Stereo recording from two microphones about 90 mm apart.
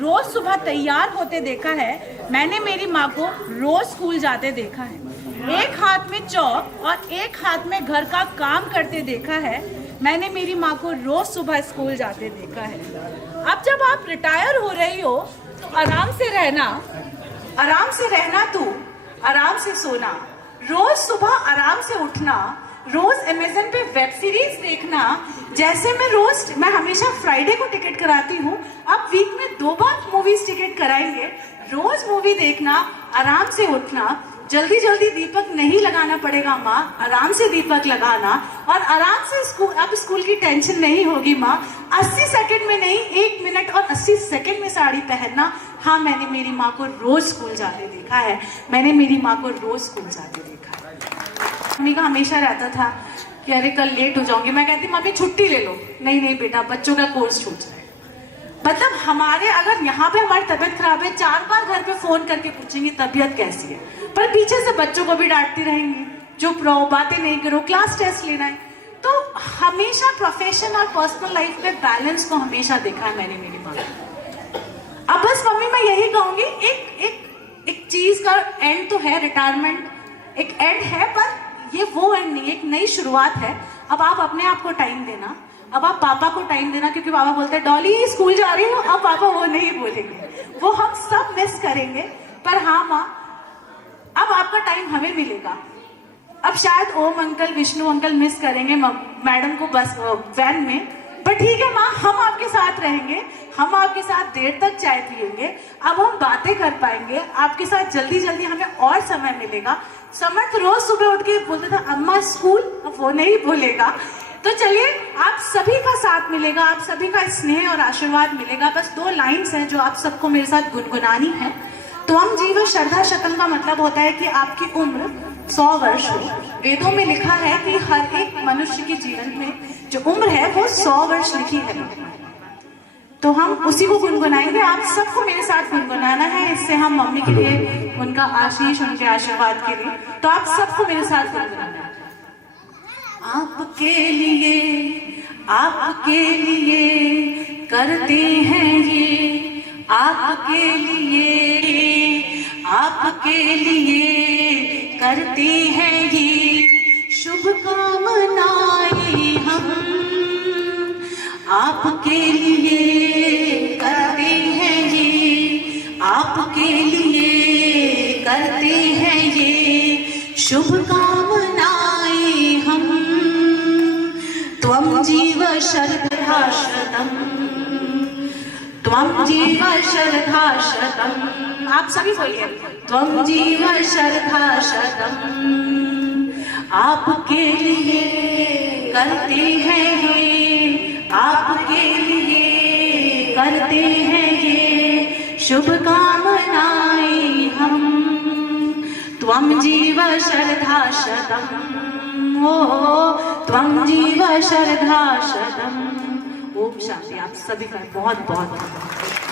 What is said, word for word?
रोज सुबह तैयार होते देखा है मैंने, मेरी माँ को रोज स्कूल जाते देखा है। एक हाथ में चौक और एक हाथ में घर का काम करते देखा है मैंने, मेरी माँ को रोज सुबह स्कूल जाते देखा है। अब जब आप रिटायर हो रही हो तो आराम से रहना, आराम से रहना तू, आराम से सोना, रोज सुबह आराम से उठना, रोज अमेज़न पे वेब सीरीज देखना। जैसे मैं रोज मैं हमेशा फ्राइडे को टिकट कराती हूँ, अब वीक में दो बार मूवीज टिकट कराएंगे। रोज मूवी देखना, आराम से उठना, जल्दी जल्दी दीपक नहीं लगाना पड़ेगा माँ, आराम से दीपक लगाना, और आराम से स्कूल, अब स्कूल की टेंशन नहीं होगी माँ। अस्सी सेकंड में नहीं, एक मिनट और अस्सी सेकंड में साड़ी पहनना। हाँ, मैंने मेरी माँ को रोज स्कूल जाते देखा है, मैंने मेरी माँ को रोज स्कूल जाते देखा है। मम्मी का हमेशा रहता था कि अरे कल लेट हो जाऊंगी, मैं कहती मम्मी छुट्टी ले लो, नहीं नहीं बेटा बच्चों का कोर्स छूट जाए। मतलब हमारे अगर यहाँ पे हमारी तबीयत खराब है, चार बार घर पे फोन करके पूछेंगे तबीयत कैसी है, पर पीछे से बच्चों को भी डांटती रहेंगी, चुप रहो, बातें नहीं करो, क्लास टेस्ट लेना है। तो हमेशा प्रोफेशन और पर्सनल लाइफ में बैलेंस को हमेशा देखा है मैंने मेरी माँ। अब बस मम्मी मैं यही कहूंगी, एक एक एक चीज का एंड तो है, रिटायरमेंट एक एंड है, पर ये वो एंड नहीं, एक नई शुरुआत है। अब आप अपने आप को टाइम देना, अब आप पापा को टाइम देना, क्योंकि पापा बोलते हैं डॉली स्कूल जा रही हो, अब पापा वो नहीं बोलेंगे, वो हम सब मिस करेंगे। पर हाँ माँ, अब आपका टाइम हमें मिलेगा। अब शायद ओम अंकल, विष्णु अंकल मिस करेंगे मैडम को बस वैन में, पर ठीक है माँ, हम आपके साथ रहेंगे, हम आपके साथ देर तक चाय पियेंगे, अब हम बातें कर पाएंगे आपके साथ, जल्दी जल्दी हमें और समय मिलेगा। समर्थ रोज सुबह उठ के बोलते था अम्मा स्कूल, अब वो नहीं बोलेगा। तो चलिए, आप सभी का साथ मिलेगा, आप सभी का स्नेह और आशीर्वाद मिलेगा। बस दो लाइन्स हैं जो आप सबको मेरे साथ गुनगुनानी है। तो हम जीव श्रद्धा शकल का मतलब होता है कि आपकी उम्र सौ वर्ष हो। वेदों में लिखा है कि हर एक मनुष्य के जीवन में जो उम्र है वो सौ वर्ष लिखी है, तो हम उसी को गुनगुनाएंगे। आप सबको मेरे साथ गुनगुनाना है, इससे हम मम्मी के लिए उनका आशीष, उनके आशीर्वाद के लिए, तो आप सबको मेरे साथ गुनगुनाना है। आपके लिए, आपके लिए करते हैं ये, आपके लिए, आपके लिए करते हैं ये शुभ कामनाएं हम, आपके लिए करते हैं ये, आपके लिए करते हैं ये शुभ कामनाएं हम। त्वं जीव शरधा शतम्, त्वं जीव शरधा शतम्, आप सभी बोलिए, त्वं जीव शरधा शतम्, आपके लिए करते हैं ये, आपके लिए करते हैं ये शुभ कामनाएं हम। त्वं जीव शरधा शतम्, ओ त्वं जीव शरधा शतम्। ओम शांति। आप सभी का बहुत बहुत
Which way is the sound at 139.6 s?
30° left (ahead or behind).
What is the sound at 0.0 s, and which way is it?
A woman's voice, 5° left (ahead or behind).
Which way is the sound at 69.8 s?
25° left (ahead or behind).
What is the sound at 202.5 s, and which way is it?
Speech, 25° left (ahead or behind).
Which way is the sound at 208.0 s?
30° left (ahead or behind).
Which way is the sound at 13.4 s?
Centre (ahead or behind).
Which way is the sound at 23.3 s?
25° left (ahead or behind).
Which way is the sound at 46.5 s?
30° left (ahead or behind).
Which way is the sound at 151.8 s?
35° left (ahead or behind).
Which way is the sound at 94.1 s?
25° left (ahead or behind).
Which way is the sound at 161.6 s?
35° right (ahead or behind).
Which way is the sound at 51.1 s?
40° left (ahead or behind).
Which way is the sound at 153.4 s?
35° left (ahead or behind).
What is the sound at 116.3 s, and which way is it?
A woman's voice, 30° left (ahead or behind).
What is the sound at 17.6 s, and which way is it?
A woman's voice, 25° left (ahead or behind).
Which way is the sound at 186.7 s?
30° left (ahead or behind).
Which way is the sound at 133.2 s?
25° left (ahead or behind).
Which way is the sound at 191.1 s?
25° left (ahead or behind).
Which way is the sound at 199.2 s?
30° left (ahead or behind).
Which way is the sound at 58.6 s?
25° left (ahead or behind).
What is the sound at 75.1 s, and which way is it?
A woman's voice, 25° left (ahead or behind).